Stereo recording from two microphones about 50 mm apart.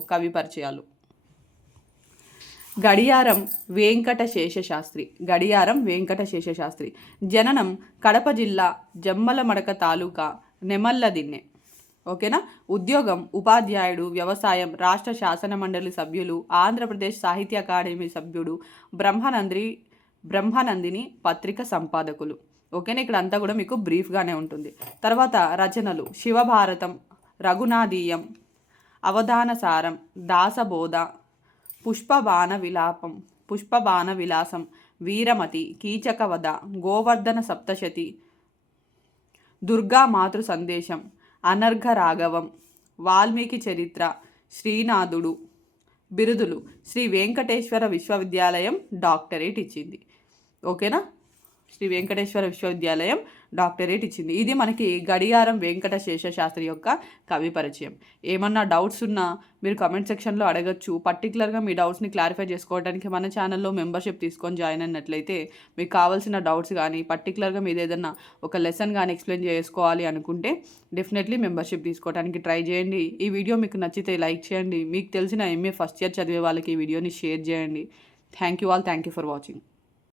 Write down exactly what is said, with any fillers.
కవి పరిచయాలు. గడియారం వెంకట శేషశాస్త్రి. గడియారం వెంకట శేషశాస్త్రి. జననం కడప జిల్లా జమ్మలమడక తాలూకా నెమల్లదిన్నె. ఓకేనా. ఉద్యోగం ఉపాధ్యాయుడు, వ్యవసాయం, రాష్ట్ర శాసన మండలి సభ్యులు, ఆంధ్రప్రదేశ్ సాహిత్య అకాడమీ సభ్యుడు, బ్రహ్మనంది బ్రహ్మనందిని పత్రిక సంపాదకులు. ఓకేనా. ఇక్కడ అంతా కూడా మీకు బ్రీఫ్గానే ఉంటుంది. తర్వాత రచనలు శివభారతం, రఘునాథీయం, అవధానసారం, దాసబోధ, పుష్పబాణ విలాపం పుష్పబాణ విలాసం, వీరమతి, కీచకవధ, గోవర్ధన సప్తశతి, దుర్గా మాతృ సందేశం, అనర్ఘ రాఘవం, వాల్మీకి చరిత్ర, శ్రీనాథుడు. బిరుదులు శ్రీ వెంకటేశ్వర విశ్వవిద్యాలయం డాక్టరేట్ ఇచ్చింది. ఓకేనా. శ్రీ వెంకటేశ్వర విశ్వవిద్యాలయం డాక్టరేట్ ఇచ్చింది. ఇది మనకి గడియారం వెంకట శేషశాస్త్రి యొక్క కవి పరిచయం. ఏమన్నా డౌట్స్ ఉన్నా మీరు కామెంట్ సెక్షన్లో అడగచ్చు. పర్టికులర్గా మీ డౌట్స్ని క్లారిఫై చేసుకోవడానికి మన ఛానల్లో మెంబర్షిప్ తీసుకొని జాయిన్ అయినట్లయితే మీకు కావాల్సిన డౌట్స్ కానీ పర్టికులర్గా మీరు ఏదన్నా ఒక లెసన్ కానీ ఎక్స్ప్లెయిన్ చేసుకోవాలి అనుకుంటే డెఫినెట్లీ మెంబర్షిప్ తీసుకోవడానికి ట్రై చేయండి. ఈ వీడియో మీకు నచ్చితే లైక్ చేయండి. మీకు తెలిసిన ఎంఏ ఫస్ట్ ఇయర్ చదివే వాళ్ళకి ఈ వీడియోని షేర్ చేయండి. Thank you all. Thank you for watching.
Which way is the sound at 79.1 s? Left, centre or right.
Right.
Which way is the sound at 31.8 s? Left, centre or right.
Left.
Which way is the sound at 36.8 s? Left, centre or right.
Left.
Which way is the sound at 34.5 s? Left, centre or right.
Left.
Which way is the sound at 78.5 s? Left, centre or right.
Right.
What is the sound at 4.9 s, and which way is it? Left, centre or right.
A woman's voice, left.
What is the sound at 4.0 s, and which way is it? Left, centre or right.
Speech, centre.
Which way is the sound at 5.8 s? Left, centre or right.
Left.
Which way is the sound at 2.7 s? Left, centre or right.
Left.